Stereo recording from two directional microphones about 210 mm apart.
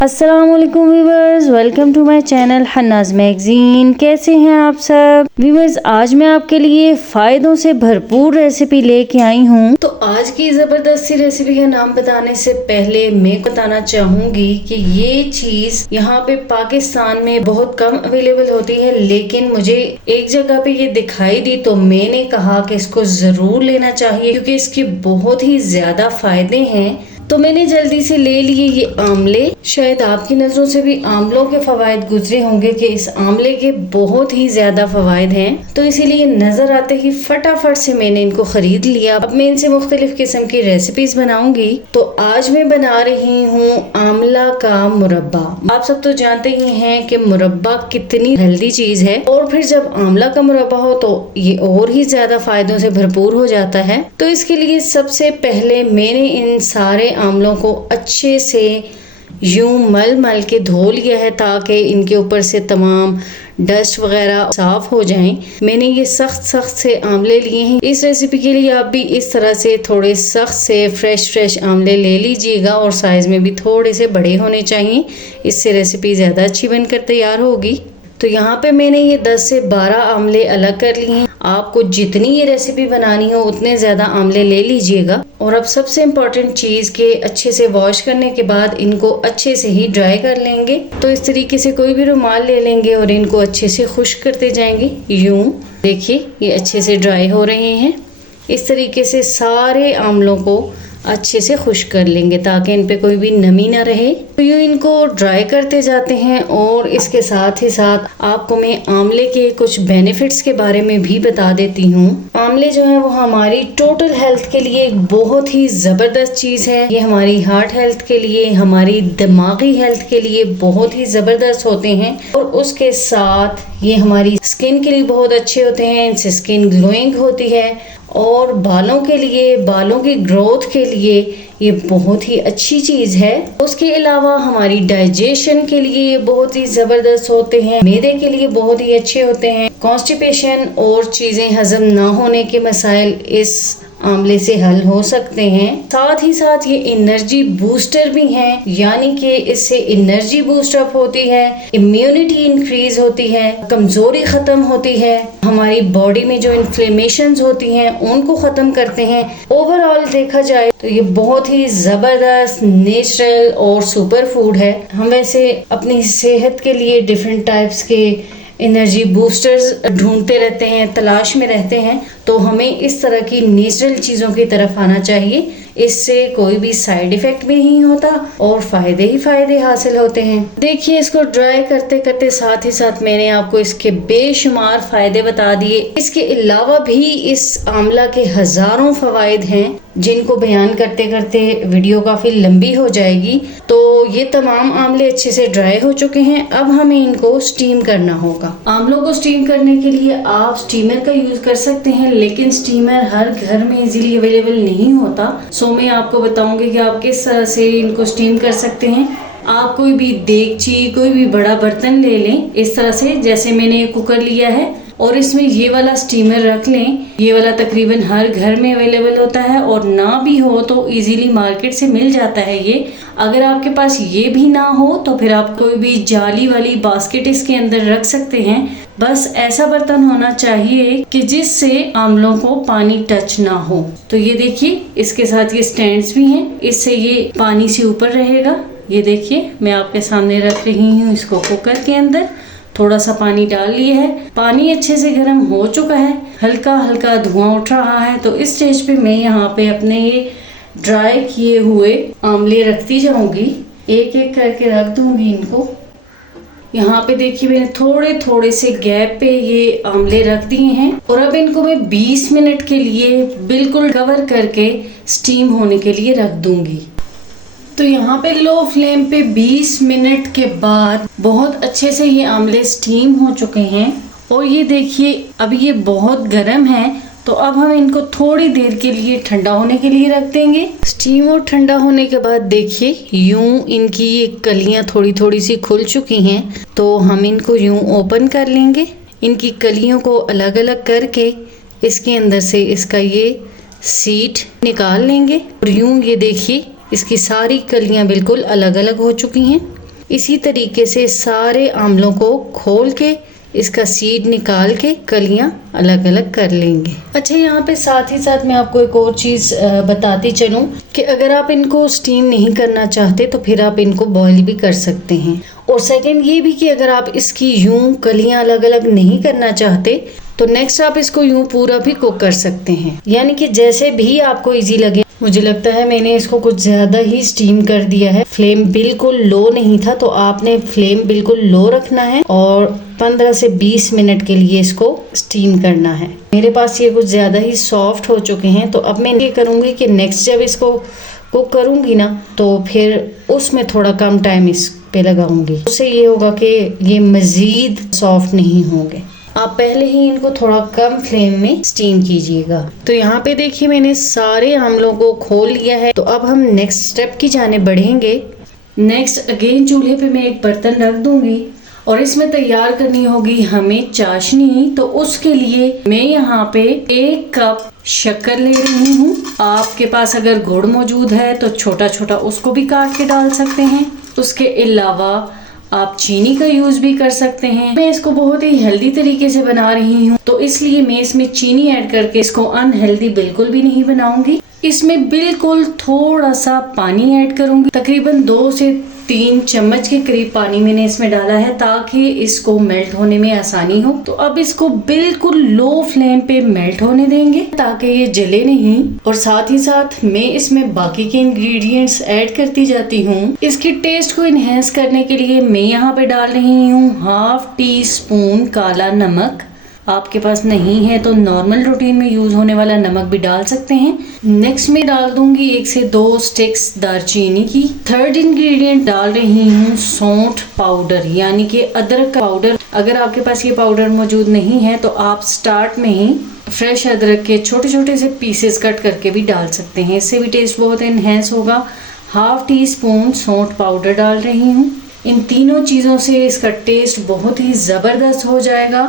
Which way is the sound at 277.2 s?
60° right (ahead or behind).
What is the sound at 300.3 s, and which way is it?
A woman's voice, 45° left (ahead or behind).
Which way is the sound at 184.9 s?
55° left (ahead or behind).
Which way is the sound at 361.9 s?
45° right (ahead or behind).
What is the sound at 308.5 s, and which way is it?
A woman's voice, 25° left (ahead or behind).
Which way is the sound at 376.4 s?
50° right (ahead or behind).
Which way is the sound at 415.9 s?
50° right (ahead or behind).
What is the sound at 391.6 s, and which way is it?
A woman's voice, 50° right (ahead or behind).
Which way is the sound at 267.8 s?
45° right (ahead or behind).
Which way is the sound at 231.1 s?
55° right (ahead or behind).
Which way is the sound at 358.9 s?
50° right (ahead or behind).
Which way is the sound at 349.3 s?
50° left (ahead or behind).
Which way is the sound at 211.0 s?
45° right (ahead or behind).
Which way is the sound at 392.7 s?
50° right (ahead or behind).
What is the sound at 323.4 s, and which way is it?
Speech, 35° left (ahead or behind).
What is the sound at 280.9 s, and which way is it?
Speech, 45° left (ahead or behind).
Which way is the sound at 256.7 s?
45° right (ahead or behind).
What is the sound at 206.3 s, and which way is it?
A woman's voice, 50° right (ahead or behind).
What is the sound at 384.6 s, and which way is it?
A woman's voice, 45° right (ahead or behind).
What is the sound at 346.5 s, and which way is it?
A woman's voice, 35° left (ahead or behind).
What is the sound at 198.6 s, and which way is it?
A woman's voice, 50° right (ahead or behind).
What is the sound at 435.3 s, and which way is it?
Speech, 50° right (ahead or behind).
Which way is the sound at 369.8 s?
50° right (ahead or behind).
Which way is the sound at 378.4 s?
55° right (ahead or behind).